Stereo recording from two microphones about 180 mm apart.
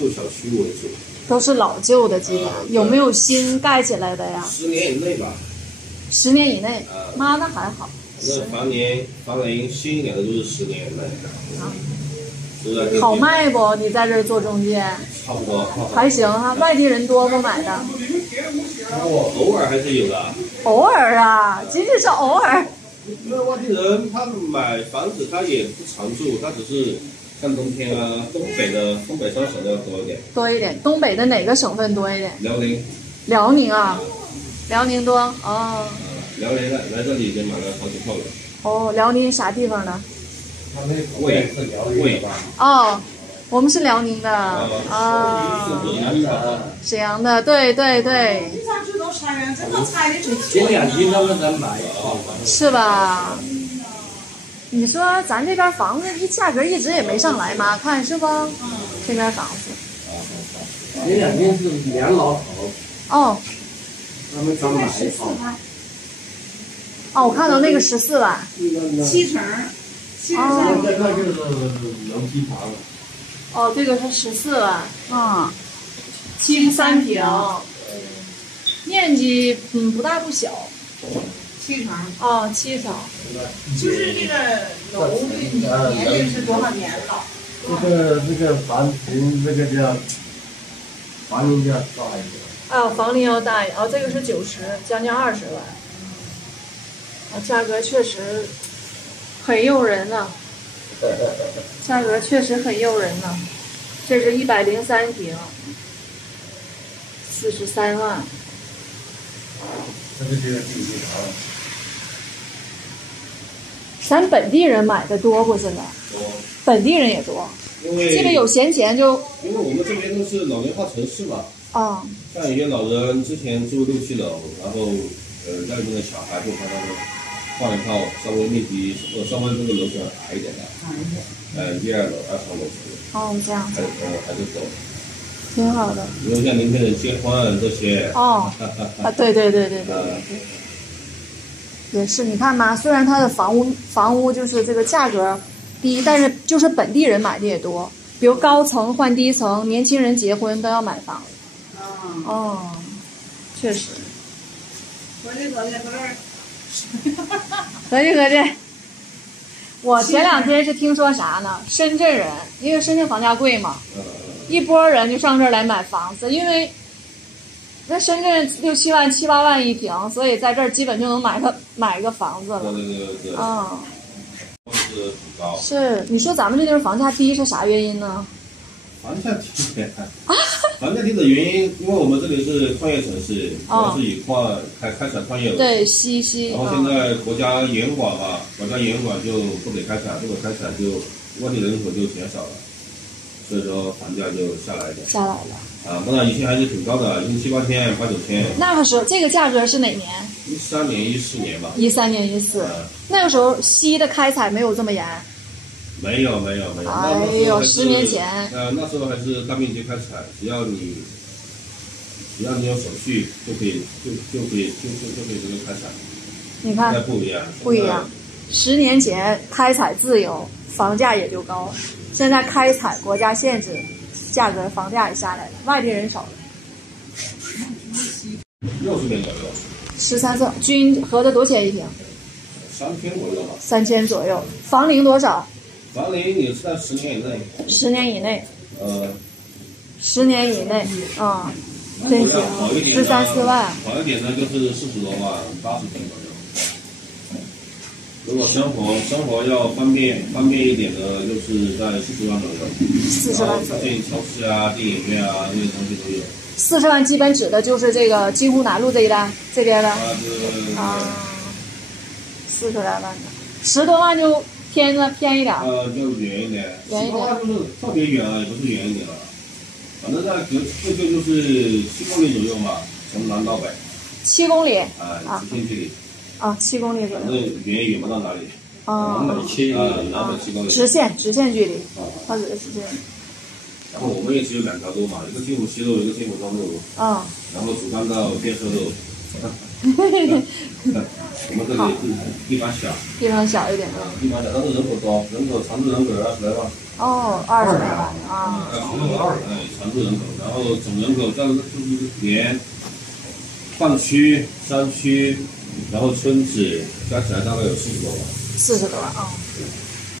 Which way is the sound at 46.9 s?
Centre (ahead or behind).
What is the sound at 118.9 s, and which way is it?
Speech, 20° right (ahead or behind).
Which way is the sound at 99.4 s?
5° left (ahead or behind).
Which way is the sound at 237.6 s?
10° right (ahead or behind).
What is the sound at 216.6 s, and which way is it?
A woman's voice, 10° right (ahead or behind).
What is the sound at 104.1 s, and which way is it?
A woman's voice, 5° left (ahead or behind).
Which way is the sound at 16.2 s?
15° right (ahead or behind).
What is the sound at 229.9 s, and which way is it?
A woman's voice, 15° right (ahead or behind).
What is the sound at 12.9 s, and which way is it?
Speech, 15° right (ahead or behind).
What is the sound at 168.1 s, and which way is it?
A man's voice, 20° right (ahead or behind).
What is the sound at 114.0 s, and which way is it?
Speech, centre (ahead or behind).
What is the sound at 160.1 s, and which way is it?
Speech, 5° right (ahead or behind).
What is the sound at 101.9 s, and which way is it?
A woman's voice, 5° left (ahead or behind).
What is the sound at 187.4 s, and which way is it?
A man's voice, 15° right (ahead or behind).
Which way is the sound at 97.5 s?
5° left (ahead or behind).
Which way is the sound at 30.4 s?
15° right (ahead or behind).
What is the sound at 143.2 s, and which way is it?
A woman's voice, centre (ahead or behind).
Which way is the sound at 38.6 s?
10° right (ahead or behind).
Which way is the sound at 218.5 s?
25° right (ahead or behind).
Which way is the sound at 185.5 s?
25° right (ahead or behind).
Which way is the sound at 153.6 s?
Centre (ahead or behind).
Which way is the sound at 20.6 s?
15° right (ahead or behind).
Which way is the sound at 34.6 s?
Centre (ahead or behind).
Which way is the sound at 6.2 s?
15° right (ahead or behind).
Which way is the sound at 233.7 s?
15° right (ahead or behind).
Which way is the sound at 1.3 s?
15° right (ahead or behind).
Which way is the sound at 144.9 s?
5° right (ahead or behind).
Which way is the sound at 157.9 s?
Centre (ahead or behind).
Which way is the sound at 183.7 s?
25° right (ahead or behind).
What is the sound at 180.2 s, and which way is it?
Laughter, 25° right (ahead or behind).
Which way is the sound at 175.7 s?
10° right (ahead or behind).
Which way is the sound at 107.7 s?
5° left (ahead or behind).